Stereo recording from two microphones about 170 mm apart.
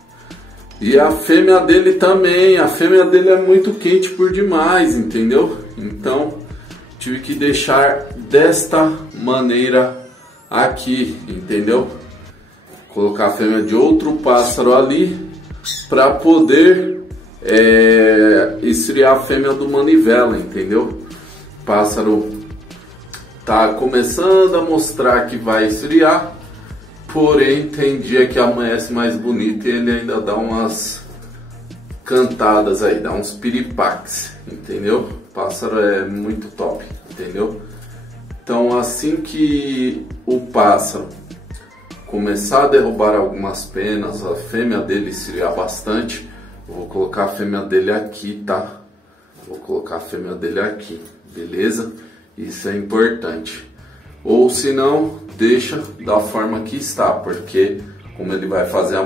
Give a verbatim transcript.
E a fêmea dele também, a fêmea dele é muito quente por demais, entendeu? Então tive que deixar desta maneira aqui, entendeu? Colocar a fêmea de outro pássaro ali para poder é, esfriar a fêmea do manivela, entendeu? O pássaro tá começando a mostrar que vai esfriar, porém tem dia que amanhece mais bonito e ele ainda dá umas cantadas aí, dá uns piripaques, entendeu? O pássaro é muito top, entendeu? Então assim que o pássaro começar a derrubar algumas penas, a fêmea dele esfriar bastante, eu vou colocar a fêmea dele aqui, tá? Vou colocar a fêmea dele aqui, beleza? Isso é importante. Ou se não, deixa da forma que está, porque como ele vai fazer a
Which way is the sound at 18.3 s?
35° left (ahead or behind).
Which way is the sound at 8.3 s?
40° left (ahead or behind).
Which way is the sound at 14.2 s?
40° left (ahead or behind).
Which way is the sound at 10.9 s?
30° left (ahead or behind).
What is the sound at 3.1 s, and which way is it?
Speech, 20° left (ahead or behind).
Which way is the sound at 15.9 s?
30° left (ahead or behind).